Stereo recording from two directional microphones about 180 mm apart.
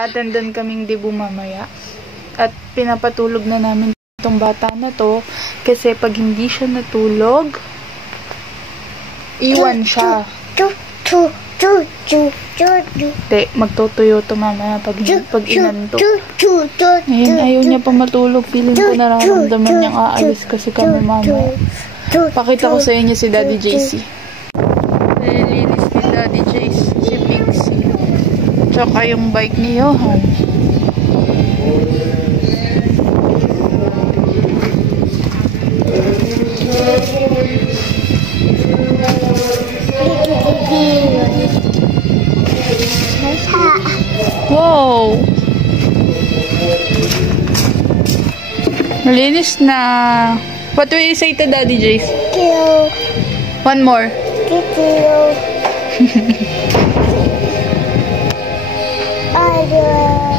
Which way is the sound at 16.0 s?
40° left (ahead or behind).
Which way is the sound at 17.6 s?
30° right (ahead or behind).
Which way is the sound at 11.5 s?
10° left (ahead or behind).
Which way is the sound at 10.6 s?
10° left (ahead or behind).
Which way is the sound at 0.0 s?
15° right (ahead or behind).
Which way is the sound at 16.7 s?
20° left (ahead or behind).